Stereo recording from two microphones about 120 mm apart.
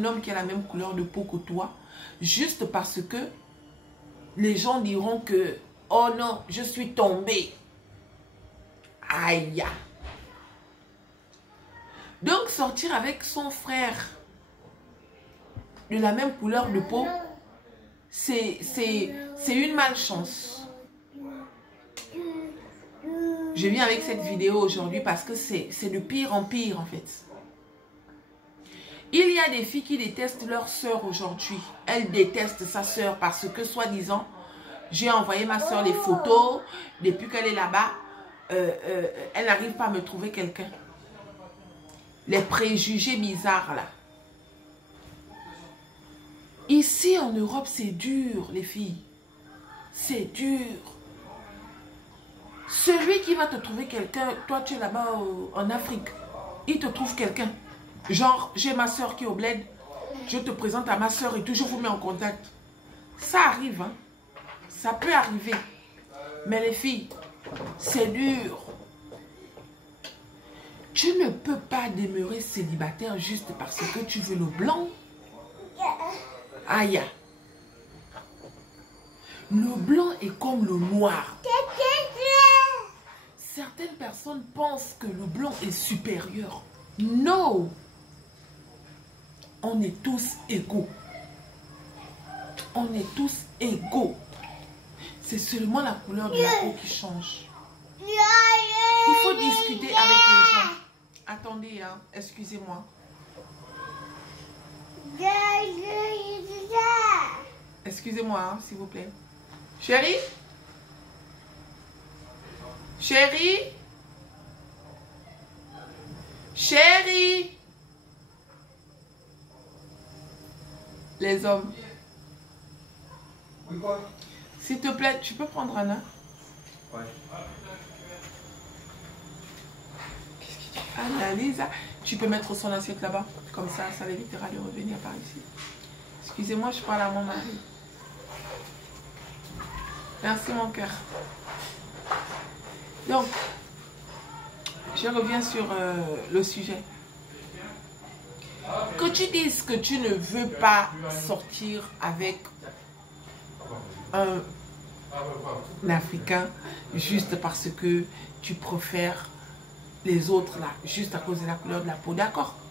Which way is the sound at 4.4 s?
10° right (ahead or behind).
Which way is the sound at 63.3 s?
10° right (ahead or behind).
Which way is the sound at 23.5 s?
10° right (ahead or behind).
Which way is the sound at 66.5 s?
15° right (ahead or behind).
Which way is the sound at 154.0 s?
15° right (ahead or behind).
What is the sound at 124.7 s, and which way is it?
A woman's voice, 10° right (ahead or behind).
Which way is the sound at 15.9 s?
15° right (ahead or behind).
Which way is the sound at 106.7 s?
25° right (ahead or behind).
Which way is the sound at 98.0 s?
25° right (ahead or behind).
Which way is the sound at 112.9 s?
15° right (ahead or behind).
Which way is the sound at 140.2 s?
10° right (ahead or behind).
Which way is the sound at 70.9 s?
10° right (ahead or behind).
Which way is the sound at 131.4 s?
15° right (ahead or behind).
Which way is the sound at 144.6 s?
10° right (ahead or behind).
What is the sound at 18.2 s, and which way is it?
Speech, 10° right (ahead or behind).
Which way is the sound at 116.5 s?
15° right (ahead or behind).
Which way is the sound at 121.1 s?
15° right (ahead or behind).